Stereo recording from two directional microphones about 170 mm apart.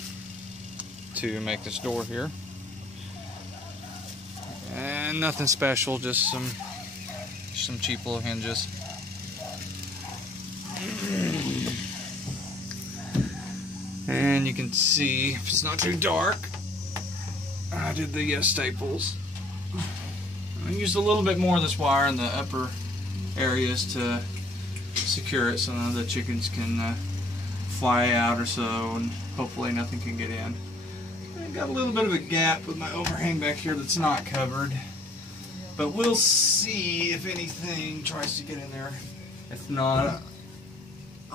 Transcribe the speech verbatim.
to make this door here. And nothing special, just some some cheap little hinges. And you can see, if it's not too dark, I did the uh, staples. I used a little bit more of this wire in the upper areas to secure it so none of the chickens can uh, fly out or so, and hopefully nothing can get in. I got a little bit of a gap with my overhang back here that's not covered, but we'll see if anything tries to get in there. If not,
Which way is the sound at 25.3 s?
Centre (ahead or behind).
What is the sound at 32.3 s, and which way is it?
Speech, 5° left (ahead or behind).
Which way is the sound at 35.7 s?
5° left (ahead or behind).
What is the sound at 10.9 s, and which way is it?
Roaring cats, 10° left (ahead or behind).